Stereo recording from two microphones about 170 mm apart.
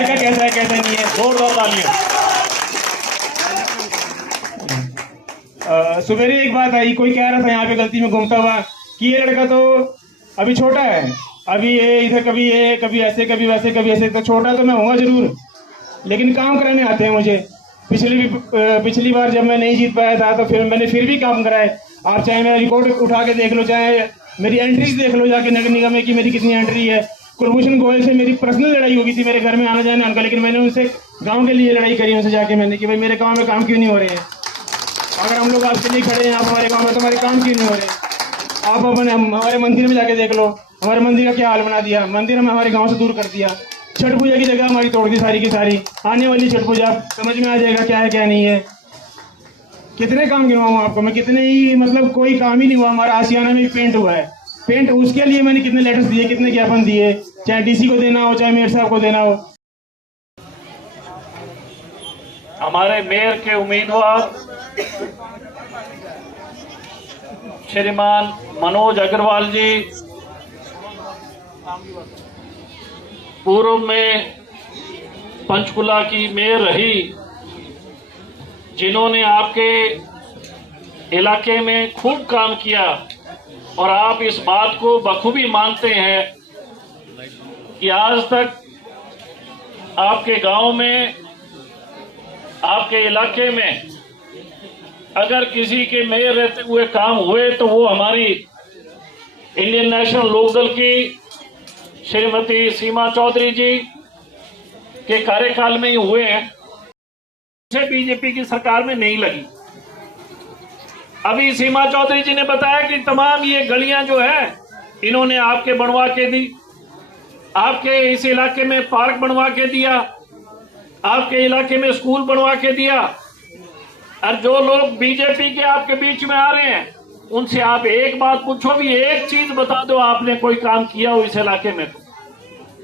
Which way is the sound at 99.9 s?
15° right (ahead or behind).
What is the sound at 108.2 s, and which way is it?
Speech, 5° right (ahead or behind).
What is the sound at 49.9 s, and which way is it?
A man's voice, 55° right (ahead or behind).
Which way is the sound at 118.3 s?
15° right (ahead or behind).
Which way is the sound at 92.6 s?
20° right (ahead or behind).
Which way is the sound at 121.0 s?
15° right (ahead or behind).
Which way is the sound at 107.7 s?
20° right (ahead or behind).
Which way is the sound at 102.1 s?
15° right (ahead or behind).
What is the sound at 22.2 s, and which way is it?
A man's voice, 50° right (ahead or behind).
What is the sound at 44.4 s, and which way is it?
A man's voice, 55° right (ahead or behind).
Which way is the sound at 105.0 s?
20° right (ahead or behind).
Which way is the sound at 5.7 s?
35° right (ahead or behind).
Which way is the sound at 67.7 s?
5° left (ahead or behind).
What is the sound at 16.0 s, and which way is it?
A man's voice, 40° right (ahead or behind).